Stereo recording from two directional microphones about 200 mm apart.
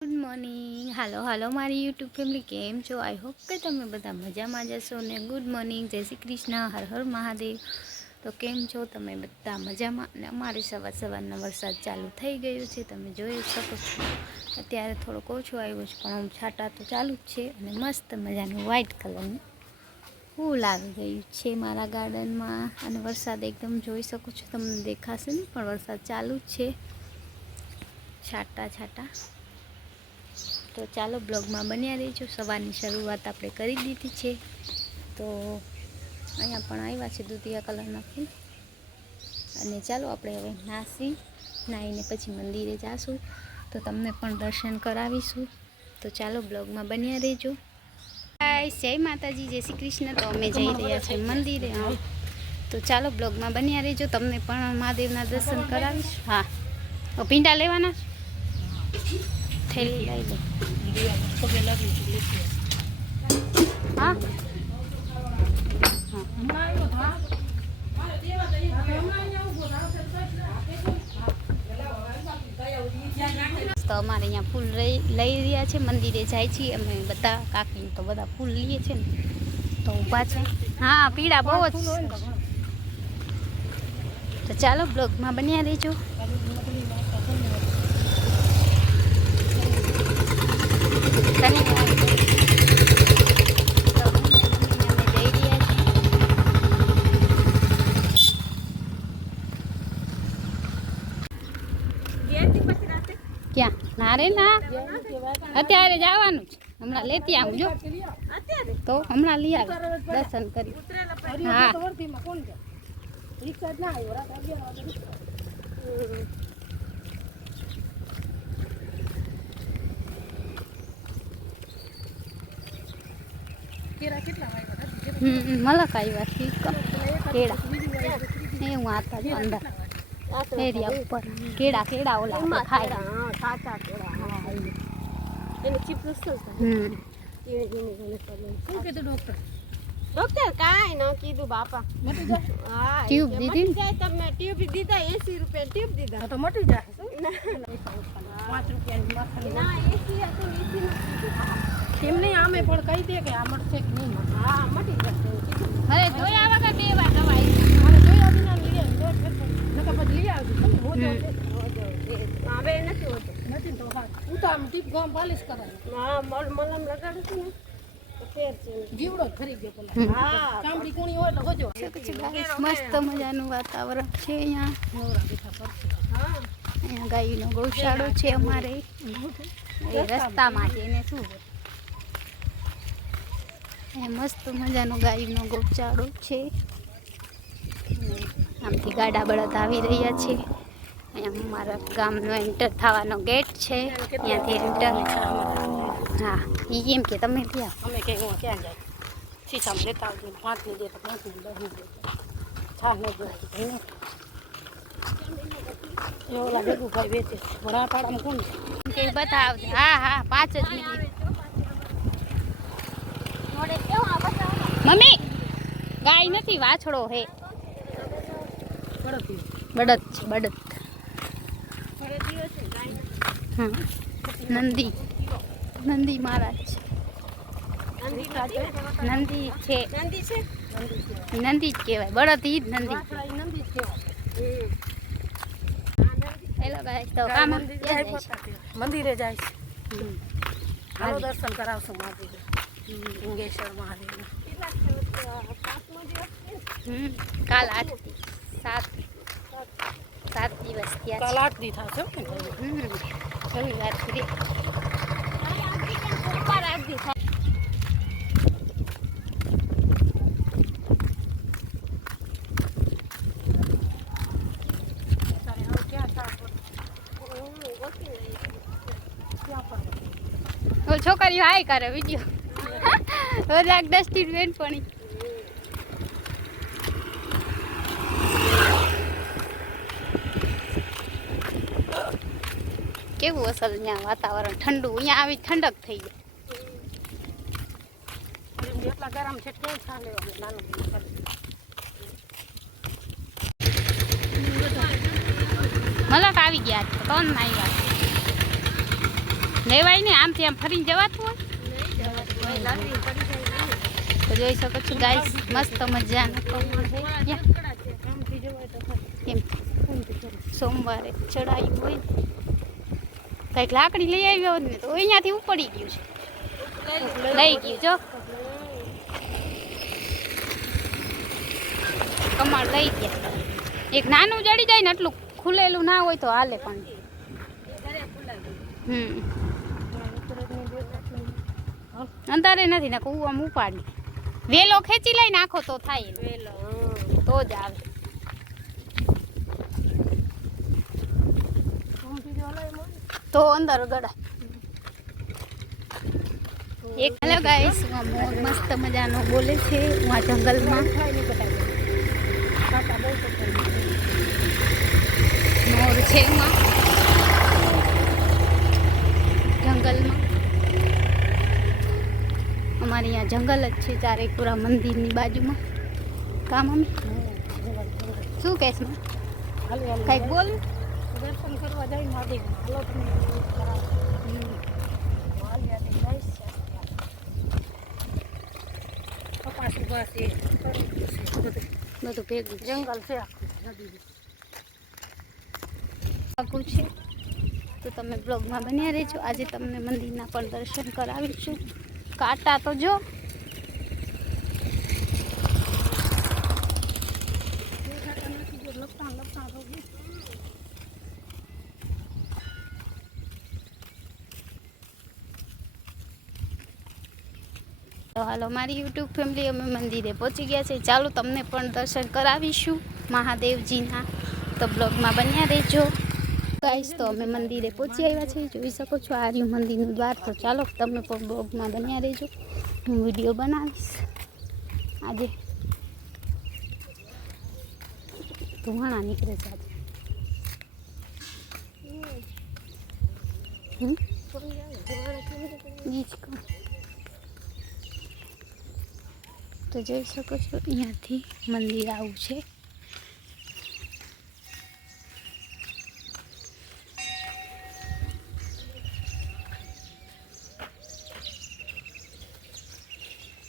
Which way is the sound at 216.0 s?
30° left (ahead or behind).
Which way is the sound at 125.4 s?
45° left (ahead or behind).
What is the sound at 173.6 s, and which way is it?
Speech, 25° right (ahead or behind).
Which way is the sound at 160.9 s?
10° left (ahead or behind).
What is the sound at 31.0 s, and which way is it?
Speech, 5° left (ahead or behind).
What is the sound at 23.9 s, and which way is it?
Speech, 5° left (ahead or behind).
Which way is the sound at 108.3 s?
55° right (ahead or behind).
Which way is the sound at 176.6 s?
15° right (ahead or behind).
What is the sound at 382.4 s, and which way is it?
Speech, 10° right (ahead or behind).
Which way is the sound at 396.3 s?
10° right (ahead or behind).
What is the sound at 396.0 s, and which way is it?
Vehicle, 15° left (ahead or behind).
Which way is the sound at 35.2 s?
5° left (ahead or behind).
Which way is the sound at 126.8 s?
30° left (ahead or behind).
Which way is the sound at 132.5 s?
Centre (ahead or behind).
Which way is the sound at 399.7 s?
45° left (ahead or behind).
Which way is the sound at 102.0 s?
50° right (ahead or behind).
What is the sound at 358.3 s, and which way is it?
Vehicle, 30° right (ahead or behind).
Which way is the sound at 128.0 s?
45° right (ahead or behind).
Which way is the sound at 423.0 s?
35° right (ahead or behind).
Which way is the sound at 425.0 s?
25° right (ahead or behind).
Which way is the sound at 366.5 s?
10° right (ahead or behind).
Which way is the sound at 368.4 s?
15° right (ahead or behind).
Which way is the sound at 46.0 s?
Centre (ahead or behind).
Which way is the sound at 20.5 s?
10° left (ahead or behind).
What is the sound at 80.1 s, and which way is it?
Speech, 5° left (ahead or behind).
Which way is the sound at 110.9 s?
60° right (ahead or behind).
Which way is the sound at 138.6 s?
40° left (ahead or behind).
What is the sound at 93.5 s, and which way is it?
Vehicle, 25° right (ahead or behind).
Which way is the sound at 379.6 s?
50° right (ahead or behind).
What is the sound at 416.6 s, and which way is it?
A woman's voice, 20° right (ahead or behind).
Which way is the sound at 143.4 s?
20° right (ahead or behind).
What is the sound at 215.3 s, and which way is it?
Vehicle, 30° right (ahead or behind).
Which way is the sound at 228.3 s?
5° left (ahead or behind).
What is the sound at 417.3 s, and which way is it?
A woman's voice, 10° right (ahead or behind).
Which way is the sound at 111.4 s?
35° right (ahead or behind).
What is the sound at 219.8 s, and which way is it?
Speech, 15° left (ahead or behind).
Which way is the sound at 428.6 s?
25° right (ahead or behind).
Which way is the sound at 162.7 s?
5° right (ahead or behind).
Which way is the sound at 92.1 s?
35° right (ahead or behind).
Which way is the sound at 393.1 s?
55° left (ahead or behind).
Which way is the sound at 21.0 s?
25° left (ahead or behind).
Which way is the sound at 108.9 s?
40° right (ahead or behind).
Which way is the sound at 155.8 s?
20° right (ahead or behind).